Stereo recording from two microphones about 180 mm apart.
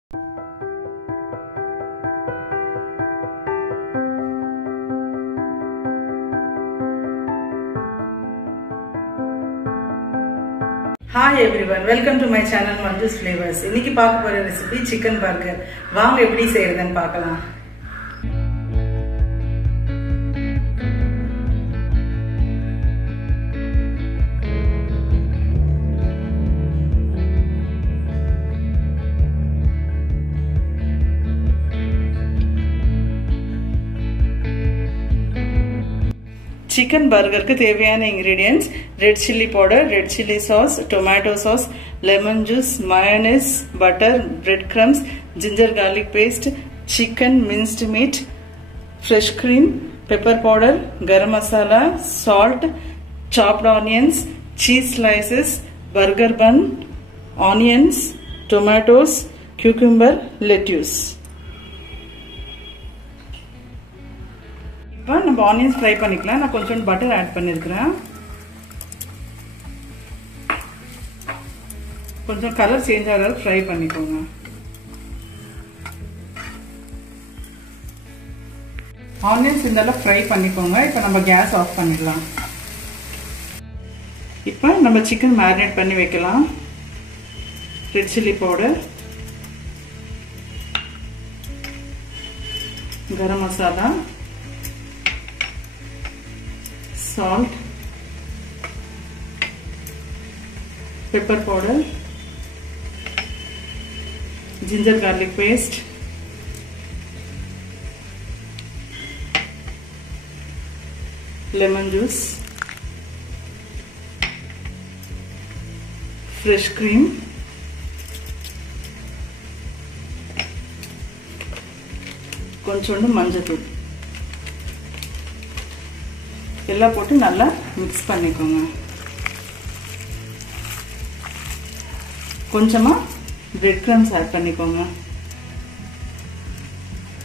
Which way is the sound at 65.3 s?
40° left (ahead or behind).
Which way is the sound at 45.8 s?
35° left (ahead or behind).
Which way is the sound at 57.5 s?
10° left (ahead or behind).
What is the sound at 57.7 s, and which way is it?
Speech, 35° left (ahead or behind).